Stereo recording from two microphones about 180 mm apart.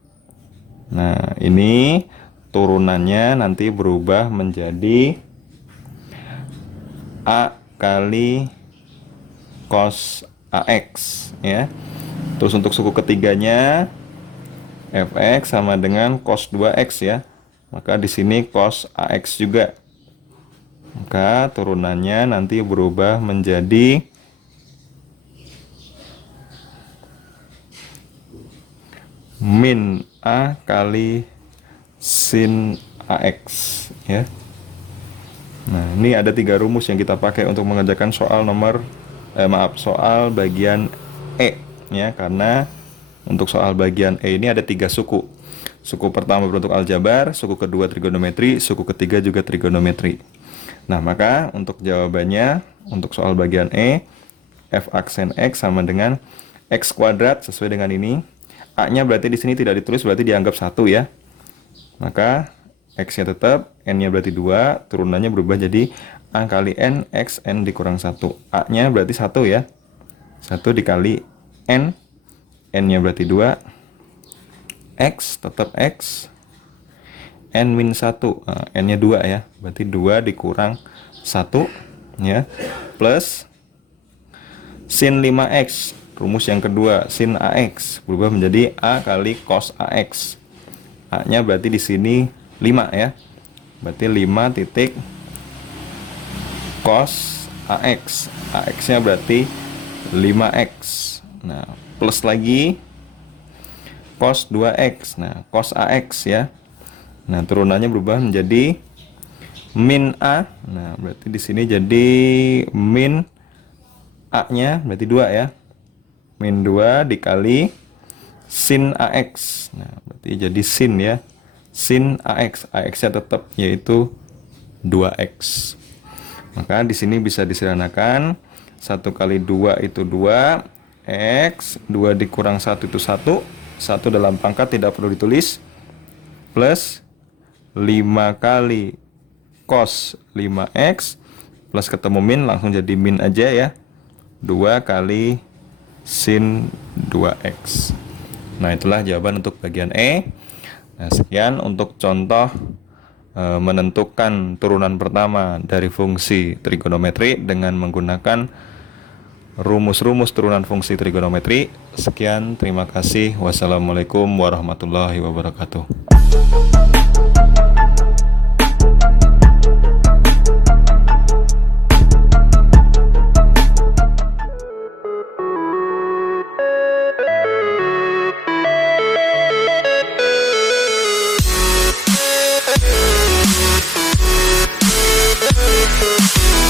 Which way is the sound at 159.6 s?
50° left (ahead or behind).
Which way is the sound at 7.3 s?
45° left (ahead or behind).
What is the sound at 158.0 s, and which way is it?
Speech, 55° left (ahead or behind).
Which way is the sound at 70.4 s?
50° left (ahead or behind).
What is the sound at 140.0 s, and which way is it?
Speech, 60° left (ahead or behind).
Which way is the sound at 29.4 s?
50° left (ahead or behind).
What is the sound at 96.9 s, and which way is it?
Speech, 50° left (ahead or behind).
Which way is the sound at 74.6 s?
50° left (ahead or behind).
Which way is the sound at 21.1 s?
45° left (ahead or behind).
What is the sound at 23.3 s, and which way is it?
Speech, 45° left (ahead or behind).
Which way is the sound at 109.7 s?
45° left (ahead or behind).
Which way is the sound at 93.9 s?
50° left (ahead or behind).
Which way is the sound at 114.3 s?
50° left (ahead or behind).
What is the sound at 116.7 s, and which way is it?
Speech, 50° left (ahead or behind).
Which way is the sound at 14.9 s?
40° left (ahead or behind).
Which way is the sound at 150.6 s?
50° left (ahead or behind).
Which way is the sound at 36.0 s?
50° left (ahead or behind).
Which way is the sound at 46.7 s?
50° left (ahead or behind).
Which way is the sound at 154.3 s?
40° left (ahead or behind).